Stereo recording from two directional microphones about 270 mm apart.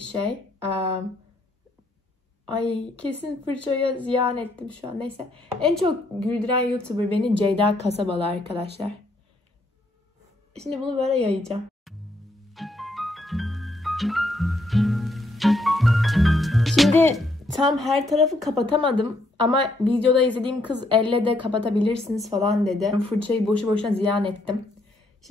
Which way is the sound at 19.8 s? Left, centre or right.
Centre.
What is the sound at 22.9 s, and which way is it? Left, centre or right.
A woman's voice, centre.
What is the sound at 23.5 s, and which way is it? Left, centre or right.
Speech, centre.